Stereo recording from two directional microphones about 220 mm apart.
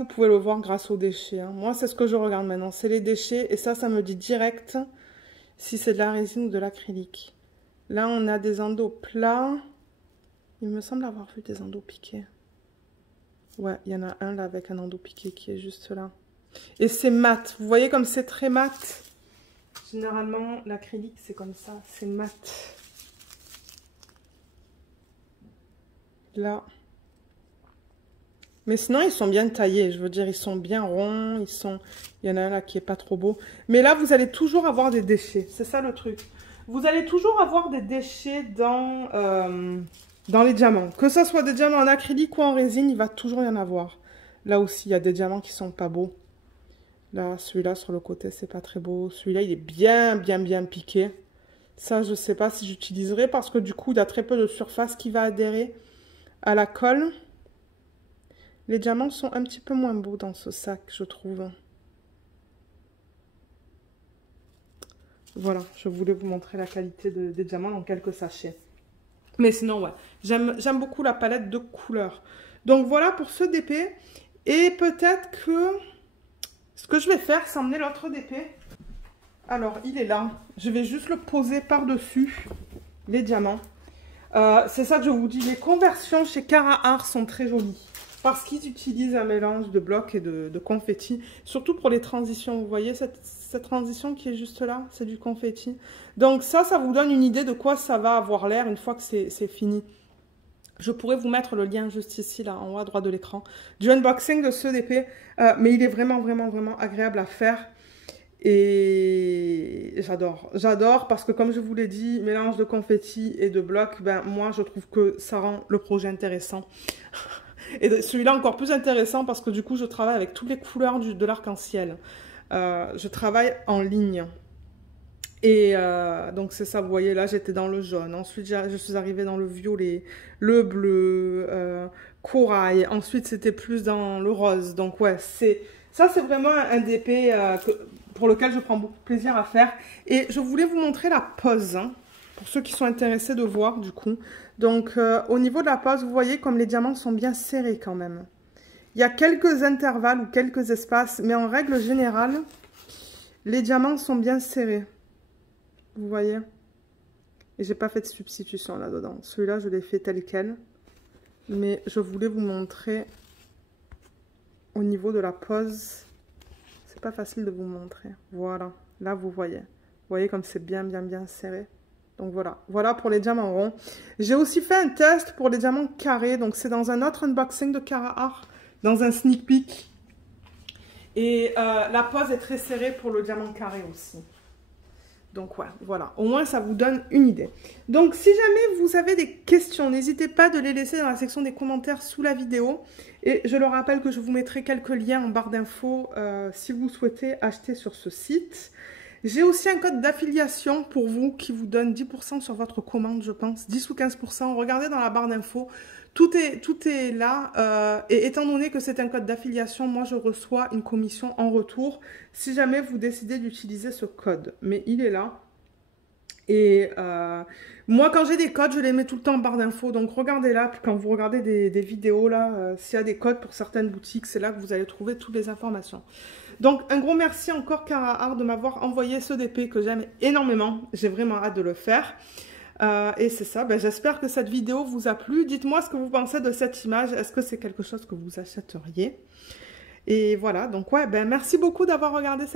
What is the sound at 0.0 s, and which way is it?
Speech, 25° right (ahead or behind).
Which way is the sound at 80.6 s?
30° right (ahead or behind).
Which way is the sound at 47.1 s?
25° right (ahead or behind).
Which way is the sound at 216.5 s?
55° right (ahead or behind).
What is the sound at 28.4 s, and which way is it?
Speech, 25° right (ahead or behind).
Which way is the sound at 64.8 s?
20° right (ahead or behind).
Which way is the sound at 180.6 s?
30° right (ahead or behind).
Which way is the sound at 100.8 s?
30° right (ahead or behind).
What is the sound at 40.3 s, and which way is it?
Speech, 55° right (ahead or behind).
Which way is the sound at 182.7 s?
5° left (ahead or behind).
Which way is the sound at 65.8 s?
55° right (ahead or behind).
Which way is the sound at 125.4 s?
35° right (ahead or behind).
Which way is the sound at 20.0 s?
45° right (ahead or behind).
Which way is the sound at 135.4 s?
55° right (ahead or behind).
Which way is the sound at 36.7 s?
25° right (ahead or behind).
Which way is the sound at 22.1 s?
55° right (ahead or behind).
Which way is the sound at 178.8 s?
35° right (ahead or behind).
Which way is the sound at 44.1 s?
20° right (ahead or behind).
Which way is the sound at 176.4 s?
15° right (ahead or behind).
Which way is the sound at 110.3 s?
50° right (ahead or behind).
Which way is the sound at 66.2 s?
50° right (ahead or behind).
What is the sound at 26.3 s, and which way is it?
Speech, 25° right (ahead or behind).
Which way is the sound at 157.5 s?
15° right (ahead or behind).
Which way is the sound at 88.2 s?
45° right (ahead or behind).